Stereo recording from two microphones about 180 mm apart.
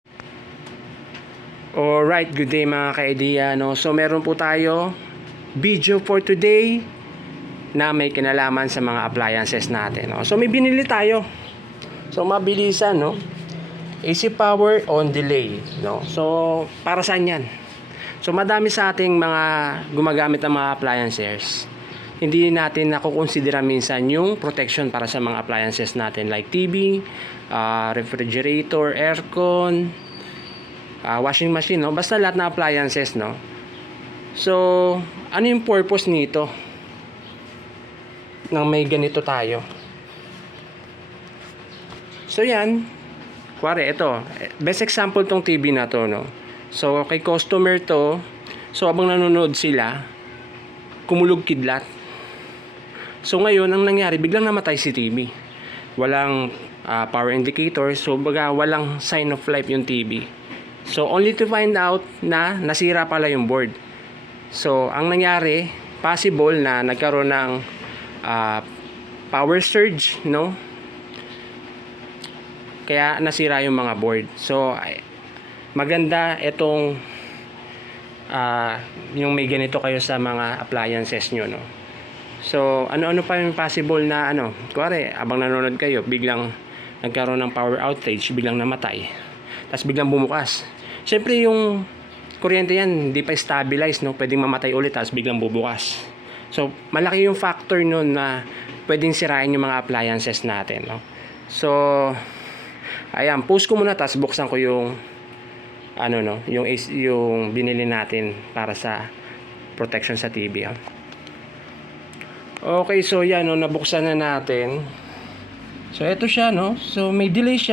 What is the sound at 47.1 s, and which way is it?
A man's voice, 25° right (ahead or behind).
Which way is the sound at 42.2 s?
15° right (ahead or behind).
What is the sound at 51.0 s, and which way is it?
Speech, 30° right (ahead or behind).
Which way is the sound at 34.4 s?
20° right (ahead or behind).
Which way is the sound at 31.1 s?
20° right (ahead or behind).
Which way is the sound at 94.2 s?
20° right (ahead or behind).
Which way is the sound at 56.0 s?
30° right (ahead or behind).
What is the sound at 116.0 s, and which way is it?
Speech, 5° right (ahead or behind).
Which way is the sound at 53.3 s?
25° right (ahead or behind).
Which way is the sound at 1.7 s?
10° right (ahead or behind).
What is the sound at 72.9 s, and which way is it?
Speech, 25° right (ahead or behind).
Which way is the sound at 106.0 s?
20° right (ahead or behind).